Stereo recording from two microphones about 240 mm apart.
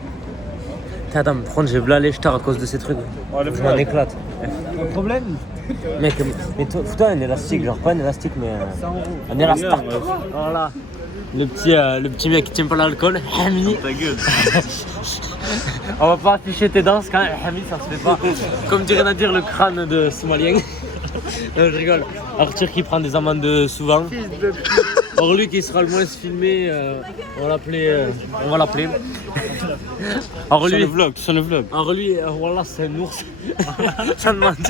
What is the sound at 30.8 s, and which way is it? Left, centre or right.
A man's voice, left.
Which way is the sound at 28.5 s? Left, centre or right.
Centre.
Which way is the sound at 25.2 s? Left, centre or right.
Left.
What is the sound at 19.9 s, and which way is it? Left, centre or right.
A man's voice, left.